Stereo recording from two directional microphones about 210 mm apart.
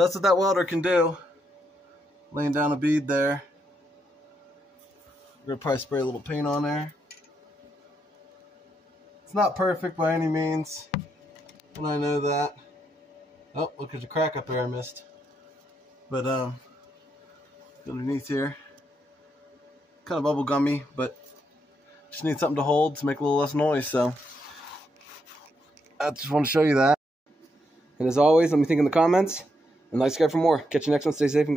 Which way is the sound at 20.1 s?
Centre (ahead or behind).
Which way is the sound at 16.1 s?
25° left (ahead or behind).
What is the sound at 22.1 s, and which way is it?
Speech, 5° left (ahead or behind).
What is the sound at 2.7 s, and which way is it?
Speech, 10° right (ahead or behind).